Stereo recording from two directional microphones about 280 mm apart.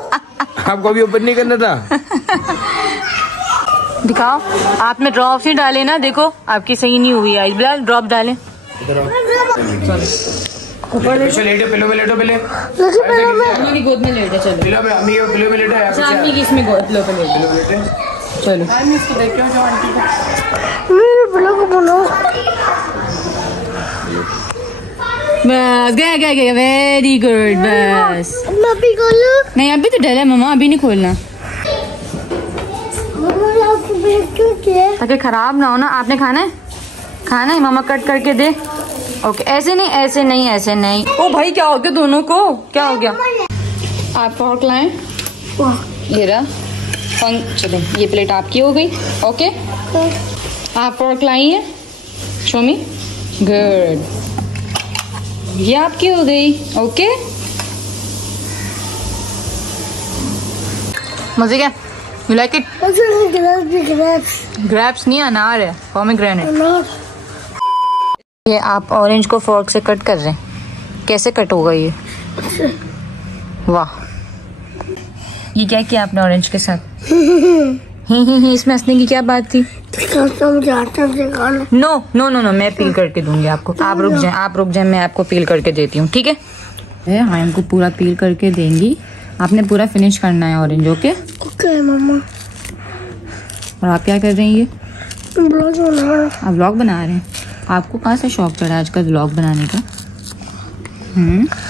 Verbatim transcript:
आपको अभी ओपन नहीं करना था? दिखाओ, आपने ड्रॉप्स नहीं डाले ना, देखो आपकी सही नहीं हुई है। बिलाल ड्रॉप डालें। ऊपर लेटो, पिलो में लेटो पहले। मेरी गोद में लेटे, चलो। पिलो में, अम्मी पिलो में लेटो। अच्छा अम्मी की इसमें गोद लो, पिलो में लेटे। चलो मैं इसको देख के जाओ आंटी को। मेरे पिलो को बोलो। बस गया गया गया, वेरी गुड। बस मैं भी खोलूं? नहीं अभी तो डला मम्मा, अभी नहीं खोलना। ताकि खराब ना हो ना। आपने खाना है? खाना है? मामा कट करके दे। ओके, ऐसे नहीं ऐसे नहीं ऐसे नहीं। ओ भाई क्या हो गया दोनों को? क्या हो गया? आप फॉर्क लाएं। ये रहा। चलो ये प्लेट आपकी हो गई। ओके आप फॉर्क लाई है शोमी। गुड, ये आपकी हो गई। ओके मजे क्या? You like it? grapes grapes नहीं, अनार है, pomegranate। ये आप ऑरेंज को फोर्क से कट कर रहे हैं, कैसे कट होगा ये? वाह, ये क्या किया आपने ऑरेंज के साथ? ही ही ही, इसमें हंसने की क्या बात थी? नो नो नो नो, मैं पील करके दूंगी आपको। आप रुक जाएं, आप रुक जाएं, मैं आपको पील करके देती हूँ, ठीक है? हाँ हमको पूरा पील करके देंगी, आपने पूरा फिनिश करना है ऑरेंज। ओके ओके मम्मा। और आप क्या कर रही हैं? ये व्लॉग बना रहे हैं। आप व्लॉग बना रहे हैं? आपको कहाँ से शौक चढ़ा आजकल व्लॉग बनाने का? हम्म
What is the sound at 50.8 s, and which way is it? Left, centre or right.
Speech, centre.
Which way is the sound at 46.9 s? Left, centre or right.
Centre.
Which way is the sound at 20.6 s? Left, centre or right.
Centre.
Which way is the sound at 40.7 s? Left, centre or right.
Centre.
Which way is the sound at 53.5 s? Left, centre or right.
Centre.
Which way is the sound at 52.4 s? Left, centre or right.
Centre.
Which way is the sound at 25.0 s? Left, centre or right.
Centre.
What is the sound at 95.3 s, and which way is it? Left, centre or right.
A man's voice, centre.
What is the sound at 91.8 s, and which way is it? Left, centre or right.
Speech, right.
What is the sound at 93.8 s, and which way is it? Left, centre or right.
A man's voice, centre.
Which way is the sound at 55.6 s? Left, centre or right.
Centre.